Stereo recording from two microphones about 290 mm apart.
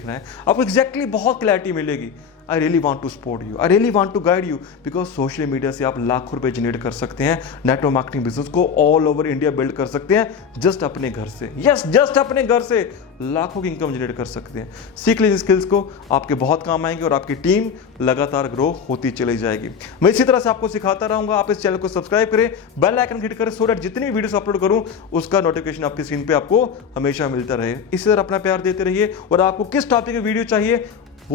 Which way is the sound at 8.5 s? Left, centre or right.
Left.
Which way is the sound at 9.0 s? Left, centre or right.
Centre.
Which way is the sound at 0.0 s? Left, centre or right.
Centre.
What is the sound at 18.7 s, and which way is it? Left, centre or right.
Speech, left.